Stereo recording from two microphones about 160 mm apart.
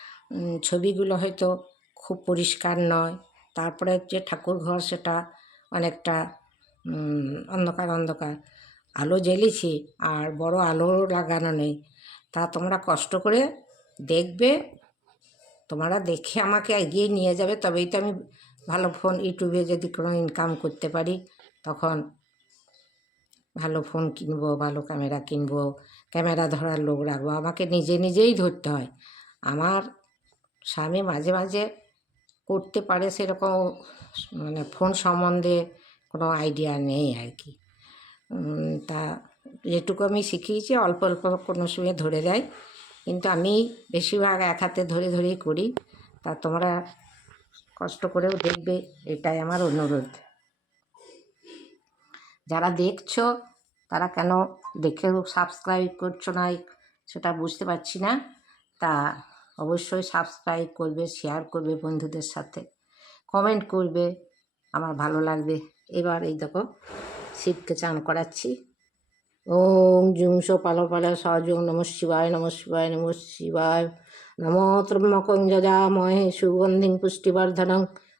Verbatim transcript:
ছবিগুলো হয়তো খুব পরিষ্কার নয়, তারপরে যে ঠাকুর ঘর সেটা অনেকটা অন্ধকার অন্ধকার, আলো জ্বেলেছি আর বড় আলো লাগানো নেই। তা তোমরা কষ্ট করে দেখবে, তোমরা দেখে আমাকে এগিয়ে নিয়ে যাবে, তবেই তো আমি ভালো ফোন ইউটিউবে যদি কোনো ইনকাম করতে পারি তখন ভালো ফোন কিনবো, ভালো ক্যামেরা কিনবো, ক্যামেরা ধরার লোক রাখবো। আমাকে নিজে নিজেই ধরতে হয়। আমার স্বামী মাঝে মাঝে করতে পারে, সেরকম মানে ফোন সম্বন্ধে কোনো আইডিয়া নেই আর কি। তা যেটুকু আমি শিখিয়েছি অল্প অল্প কোনো সময় ধরে দেয়, কিন্তু আমি বেশিরভাগ এক হাতে ধরে ধরেই করি। তা তোমরা কষ্ট করেও দেখবে, এটাই আমার অনুরোধ। যারা দেখছো তারা কেন দেখেও সাবস্ক্রাইব করছো না সেটা বুঝতে পারছি না। তা অবশ্যই সাবস্ক্রাইব করবে, শেয়ার করবে বন্ধুদের সাথে, কমেন্ট করবে, আমার ভালো লাগবে। এবার এই দেখো শিবকে চান করাচ্ছি। ওম জুংস পালো পালো সহযোগ নম শিবায় নম শিবায় নম শিবায় নম ত্রম্বকং যজামহে সুগন্ধিং পুষ্টিবর্ধনং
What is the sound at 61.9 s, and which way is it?
Speech, 30° left (ahead or behind).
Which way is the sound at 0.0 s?
35° left (ahead or behind).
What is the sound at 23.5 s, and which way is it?
Speech, 35° left (ahead or behind).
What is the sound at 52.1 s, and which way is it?
Speech, 25° left (ahead or behind).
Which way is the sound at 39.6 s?
35° left (ahead or behind).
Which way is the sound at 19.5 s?
35° left (ahead or behind).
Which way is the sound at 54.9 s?
25° left (ahead or behind).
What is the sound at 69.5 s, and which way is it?
Speech, 40° left (ahead or behind).